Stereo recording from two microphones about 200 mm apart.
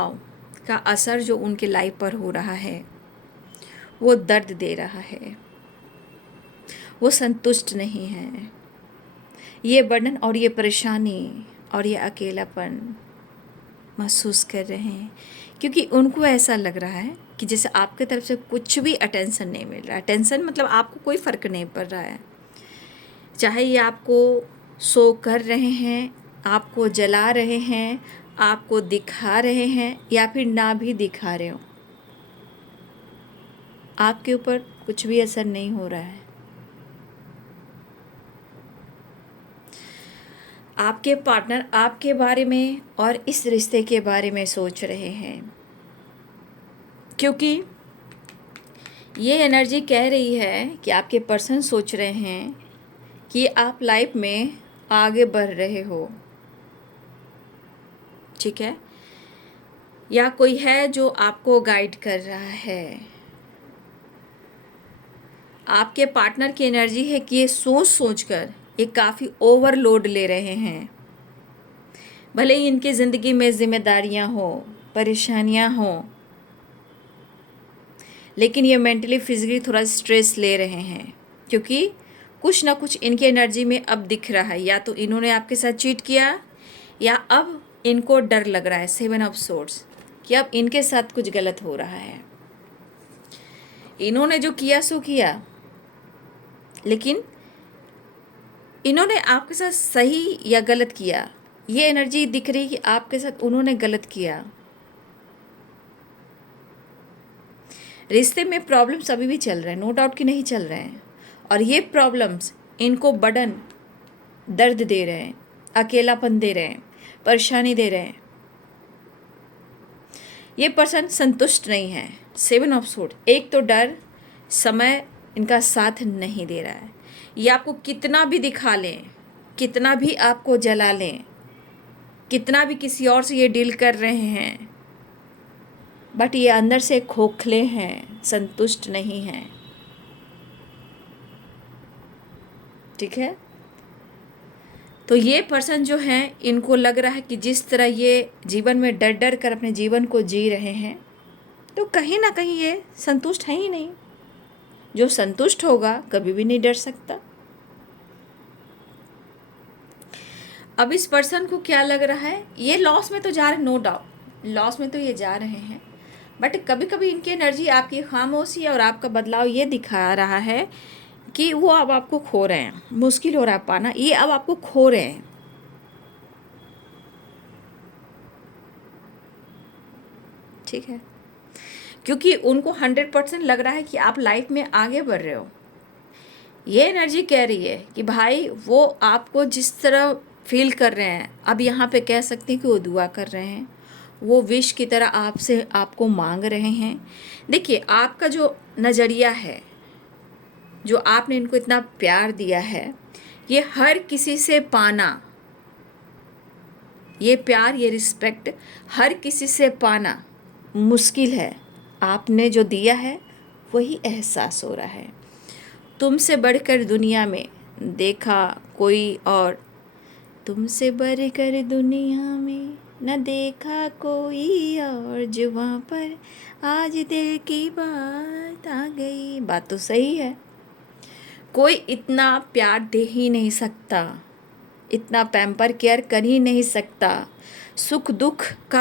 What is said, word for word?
का असर जो उनके लाइफ पर हो रहा है वो दर्द दे रहा है, वो संतुष्ट नहीं है। ये बर्डन और ये परेशानी और ये अकेलापन महसूस कर रहे हैं, क्योंकि उनको ऐसा लग रहा है कि जैसे आपकी तरफ से कुछ भी अटेंशन नहीं मिल रहा है। अटेंशन मतलब आपको कोई फ़र्क नहीं पड़ रहा है, चाहे ये आपको शो कर रहे हैं, आपको जला रहे हैं, आपको दिखा रहे हैं या फिर ना भी दिखा रहे हो, आपके ऊपर कुछ भी असर नहीं हो रहा है। आपके पार्टनर आपके बारे में और इस रिश्ते के बारे में सोच रहे हैं, क्योंकि ये एनर्जी कह रही है कि आपके पर्सन सोच रहे हैं कि आप लाइफ में आगे बढ़ रहे हो, ठीक है, या कोई है जो आपको गाइड कर रहा है। आपके पार्टनर की एनर्जी है कि ये सोच सोच कर ये काफ़ी ओवरलोड ले रहे हैं। भले ही इनकी ज़िंदगी में जिम्मेदारियां हो, परेशानियां हो, लेकिन ये मेंटली फिजिकली थोड़ा स्ट्रेस ले रहे हैं, क्योंकि कुछ ना कुछ इनकी एनर्जी में अब दिख रहा है। या तो इन्होंने आपके साथ चीट किया, या अब इनको डर लग रहा है, सेवन ऑफ सोर्ड्स, कि अब इनके साथ कुछ गलत हो रहा है। इन्होंने जो किया सो किया, लेकिन इन्होंने आपके साथ सही या गलत किया, ये एनर्जी दिख रही कि आपके साथ उन्होंने गलत किया। रिश्ते में प्रॉब्लम्स अभी भी चल रहे हैं, नो डाउट कि नहीं चल रहे हैं, और ये प्रॉब्लम्स इनको बर्डन, दर्द दे रहे हैं, अकेलापन दे रहे हैं, परेशानी दे रहे हैं। ये पर्सन संतुष्ट नहीं है। सेवन ऑफ सोर्ड, एक तो डर, समय इनका साथ नहीं दे रहा है। ये आपको कितना भी दिखा लें, कितना भी आपको जला लें, कितना भी किसी और से ये डील कर रहे हैं, बट ये अंदर से खोखले हैं, संतुष्ट नहीं हैं, ठीक है। तो ये पर्सन जो है, इनको लग रहा है कि जिस तरह ये जीवन में डर डर कर अपने जीवन को जी रहे हैं, तो कहीं ना कहीं ये संतुष्ट है ही नहीं। जो संतुष्ट होगा कभी भी नहीं डर सकता। अब इस पर्सन को क्या लग रहा है, ये लॉस में तो जा रहे हैं, नो डाउट लॉस में तो ये जा रहे हैं, बट कभी कभी इनकी एनर्जी, आपकी खामोशी और आपका बदलाव ये दिखा रहा है कि वो अब आपको खो रहे हैं, मुश्किल हो रहा है पाना, ये अब आपको खो रहे हैं। ठीक है, क्योंकि उनको हंड्रेड परसेंट लग रहा है कि आप लाइफ में आगे बढ़ रहे हो। ये एनर्जी कह रही है कि भाई वो आपको जिस तरह फील कर रहे हैं, अब यहाँ पे कह सकते हैं कि वो दुआ कर रहे हैं, वो विश की तरह आपसे आपको मांग रहे हैं। देखिए, आपका जो नज़रिया है, जो आपने इनको इतना प्यार दिया है, ये हर किसी से पाना, ये प्यार, ये रिस्पेक्ट हर किसी से पाना मुश्किल है। आपने जो दिया है वही एहसास हो रहा है। तुमसे बढ़कर दुनिया में देखा कोई और, तुमसे बढ़कर दुनिया में न देखा कोई और, जुबां पर आज दिल की बात आ गई। बात तो सही है, कोई इतना प्यार दे ही नहीं सकता, इतना पैम्पर केयर कर ही नहीं सकता, सुख दुख का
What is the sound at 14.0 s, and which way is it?
A woman's voice, 45° left (ahead or behind).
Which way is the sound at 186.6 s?
65° left (ahead or behind).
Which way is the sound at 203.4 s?
50° left (ahead or behind).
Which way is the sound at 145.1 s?
50° left (ahead or behind).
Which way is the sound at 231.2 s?
55° left (ahead or behind).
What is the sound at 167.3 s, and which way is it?
A woman's voice, 60° left (ahead or behind).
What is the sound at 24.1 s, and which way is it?
A woman's voice, 60° left (ahead or behind).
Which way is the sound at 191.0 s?
55° left (ahead or behind).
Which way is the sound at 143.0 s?
35° left (ahead or behind).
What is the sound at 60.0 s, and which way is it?
Speech, 55° left (ahead or behind).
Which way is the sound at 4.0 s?
45° left (ahead or behind).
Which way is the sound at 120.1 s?
35° left (ahead or behind).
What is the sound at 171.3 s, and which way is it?
A woman's voice, 45° left (ahead or behind).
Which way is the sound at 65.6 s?
45° left (ahead or behind).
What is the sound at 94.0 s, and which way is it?
Speech, 50° left (ahead or behind).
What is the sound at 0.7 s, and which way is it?
A woman's voice, 55° left (ahead or behind).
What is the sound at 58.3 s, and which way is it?
Speech, 50° left (ahead or behind).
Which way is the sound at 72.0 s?
55° left (ahead or behind).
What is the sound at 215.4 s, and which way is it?
A woman's voice, 50° left (ahead or behind).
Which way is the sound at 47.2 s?
55° left (ahead or behind).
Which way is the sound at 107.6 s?
40° left (ahead or behind).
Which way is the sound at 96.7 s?
40° left (ahead or behind).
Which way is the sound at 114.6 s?
35° left (ahead or behind).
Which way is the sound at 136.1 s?
40° left (ahead or behind).